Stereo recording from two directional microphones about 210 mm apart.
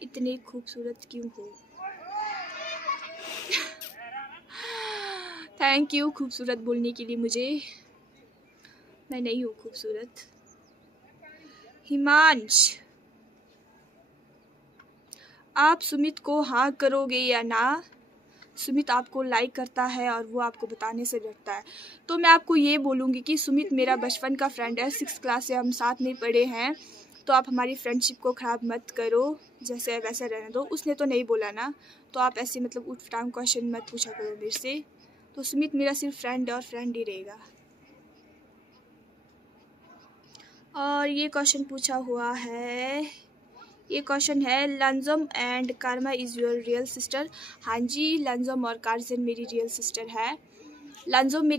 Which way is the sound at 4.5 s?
Centre (ahead or behind).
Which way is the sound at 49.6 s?
25° right (ahead or behind).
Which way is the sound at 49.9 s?
5° right (ahead or behind).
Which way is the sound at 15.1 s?
5° right (ahead or behind).